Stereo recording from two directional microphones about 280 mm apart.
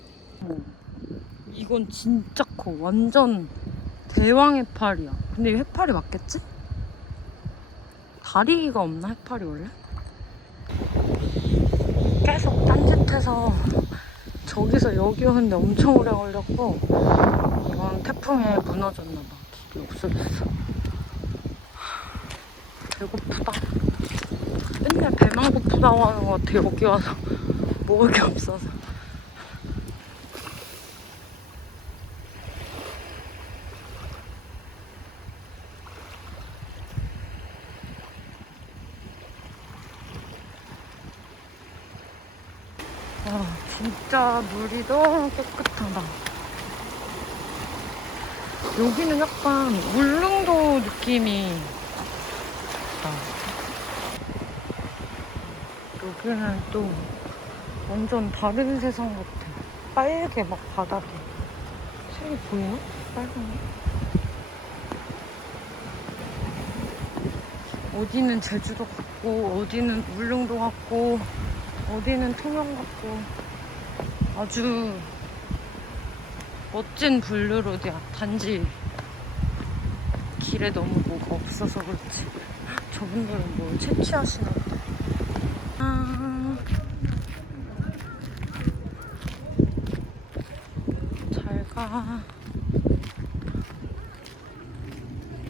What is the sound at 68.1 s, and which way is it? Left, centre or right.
Speech, centre.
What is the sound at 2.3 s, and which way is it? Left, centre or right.
Speech, centre.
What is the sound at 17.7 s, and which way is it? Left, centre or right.
Speech, centre.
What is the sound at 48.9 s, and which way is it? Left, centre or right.
Speech, centre.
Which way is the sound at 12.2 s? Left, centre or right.
Centre.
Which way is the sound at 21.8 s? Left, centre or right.
Centre.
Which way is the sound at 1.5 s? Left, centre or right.
Centre.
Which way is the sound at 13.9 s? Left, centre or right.
Centre.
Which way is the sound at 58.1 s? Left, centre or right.
Centre.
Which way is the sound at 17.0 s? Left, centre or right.
Centre.